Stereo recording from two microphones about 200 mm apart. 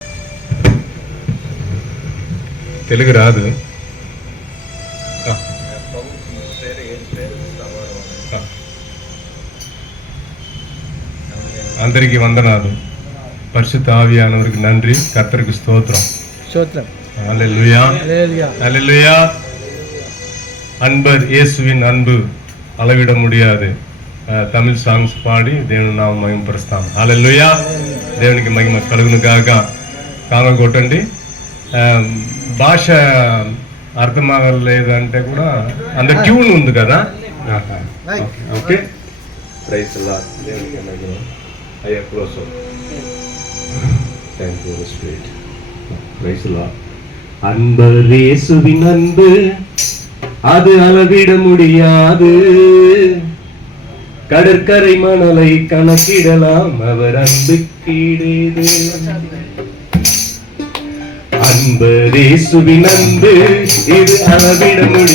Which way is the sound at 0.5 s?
40° left (ahead or behind).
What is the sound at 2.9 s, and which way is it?
Speech, 40° left (ahead or behind).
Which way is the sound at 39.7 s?
50° left (ahead or behind).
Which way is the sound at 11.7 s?
40° left (ahead or behind).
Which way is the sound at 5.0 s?
35° left (ahead or behind).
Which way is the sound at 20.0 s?
40° left (ahead or behind).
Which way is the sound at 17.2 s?
40° left (ahead or behind).